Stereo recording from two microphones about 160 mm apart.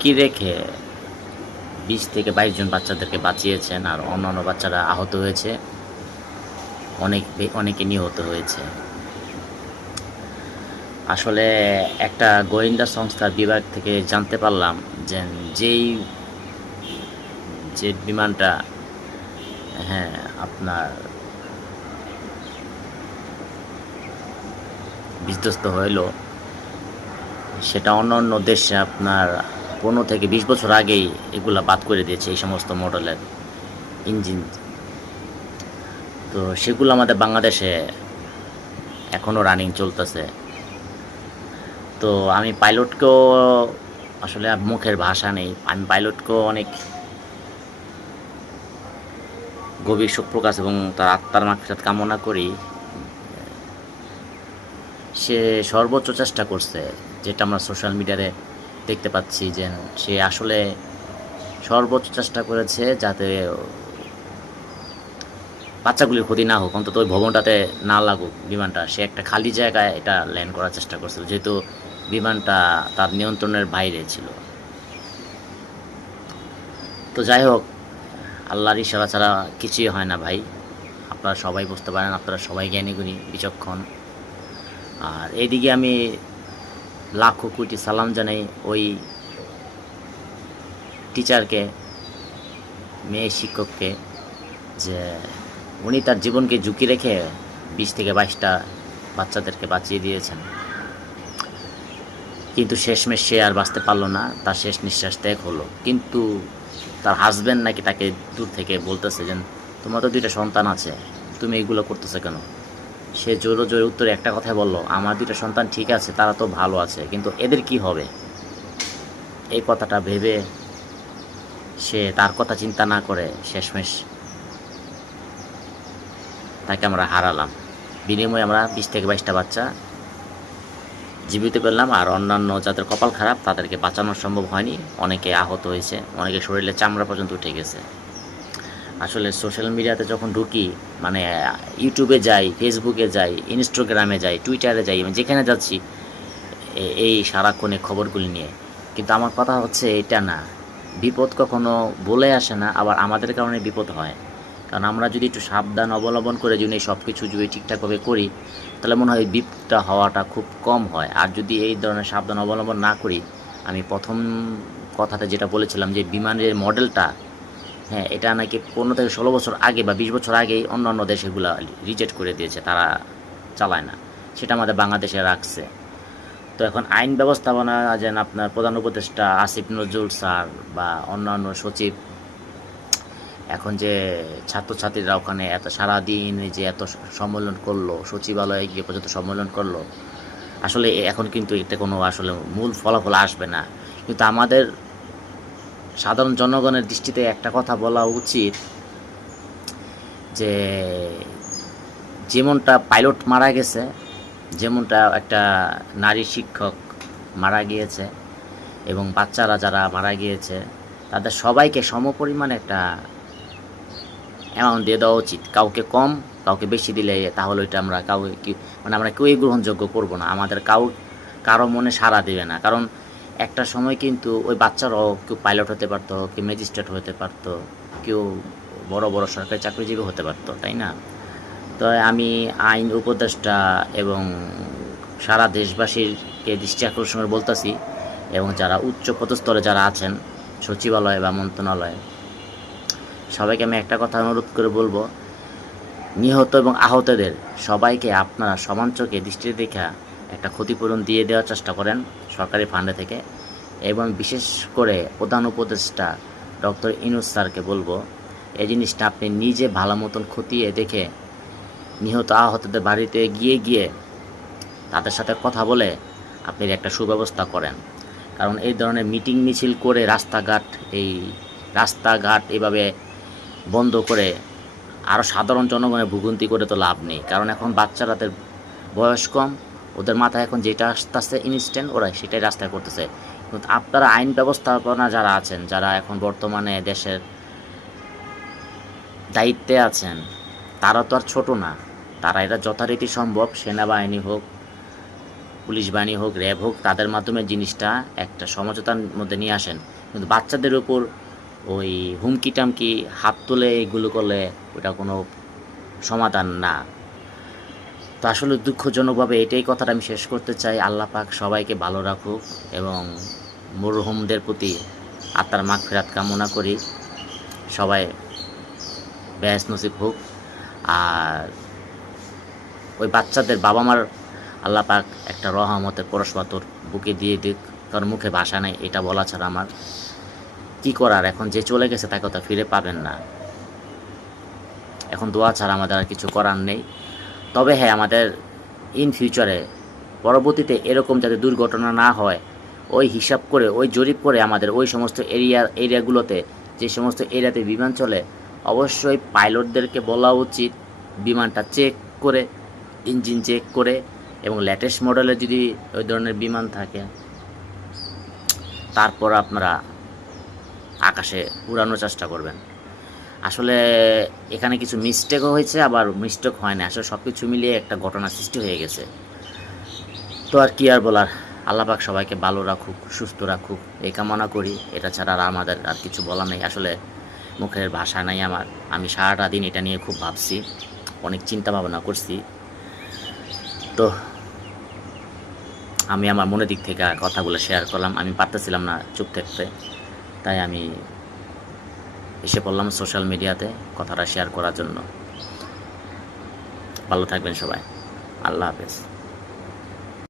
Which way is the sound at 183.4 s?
15° right (ahead or behind).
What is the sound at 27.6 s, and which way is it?
Speech, 15° right (ahead or behind).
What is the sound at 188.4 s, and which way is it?
Speech, 15° right (ahead or behind).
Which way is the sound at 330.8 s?
20° right (ahead or behind).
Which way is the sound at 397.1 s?
10° right (ahead or behind).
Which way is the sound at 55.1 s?
15° right (ahead or behind).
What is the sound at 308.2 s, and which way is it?
Speech, 15° right (ahead or behind).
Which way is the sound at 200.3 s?
15° right (ahead or behind).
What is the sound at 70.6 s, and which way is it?
Speech, 15° right (ahead or behind).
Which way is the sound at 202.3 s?
20° right (ahead or behind).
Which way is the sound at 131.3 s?
Centre (ahead or behind).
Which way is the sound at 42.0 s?
15° right (ahead or behind).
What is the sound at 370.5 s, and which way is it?
Speech, 15° right (ahead or behind).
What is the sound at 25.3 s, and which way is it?
Speech, 15° right (ahead or behind).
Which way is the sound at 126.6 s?
15° right (ahead or behind).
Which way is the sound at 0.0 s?
10° right (ahead or behind).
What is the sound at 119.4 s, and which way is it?
A man's voice, 15° right (ahead or behind).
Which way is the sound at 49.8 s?
Centre (ahead or behind).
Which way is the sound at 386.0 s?
10° right (ahead or behind).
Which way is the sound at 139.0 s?
15° right (ahead or behind).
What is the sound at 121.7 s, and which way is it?
A man's voice, 15° right (ahead or behind).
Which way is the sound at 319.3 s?
15° right (ahead or behind).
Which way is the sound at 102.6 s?
15° right (ahead or behind).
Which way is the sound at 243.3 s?
15° right (ahead or behind).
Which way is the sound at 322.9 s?
15° right (ahead or behind).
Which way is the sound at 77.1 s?
15° right (ahead or behind).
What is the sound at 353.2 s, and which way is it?
Speech, 15° right (ahead or behind).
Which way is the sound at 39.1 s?
10° right (ahead or behind).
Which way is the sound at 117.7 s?
15° right (ahead or behind).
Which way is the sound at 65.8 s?
15° right (ahead or behind).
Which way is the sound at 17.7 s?
10° right (ahead or behind).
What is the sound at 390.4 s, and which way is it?
Speech, 15° right (ahead or behind).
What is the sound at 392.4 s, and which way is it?
Speech, 15° right (ahead or behind).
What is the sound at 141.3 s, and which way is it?
Speech, 10° right (ahead or behind).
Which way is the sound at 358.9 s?
5° right (ahead or behind).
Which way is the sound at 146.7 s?
15° right (ahead or behind).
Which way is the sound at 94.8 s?
20° right (ahead or behind).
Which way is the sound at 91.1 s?
15° right (ahead or behind).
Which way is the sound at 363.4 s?
15° right (ahead or behind).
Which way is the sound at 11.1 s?
15° right (ahead or behind).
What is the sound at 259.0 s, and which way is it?
Speech, 15° right (ahead or behind).